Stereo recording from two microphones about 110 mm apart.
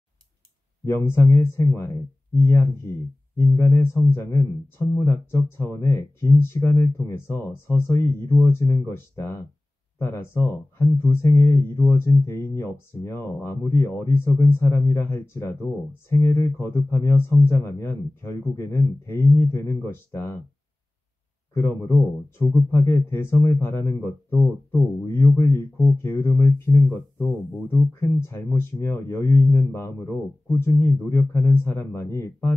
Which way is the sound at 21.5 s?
25° left (ahead or behind).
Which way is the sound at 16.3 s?
25° left (ahead or behind).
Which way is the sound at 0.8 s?
20° left (ahead or behind).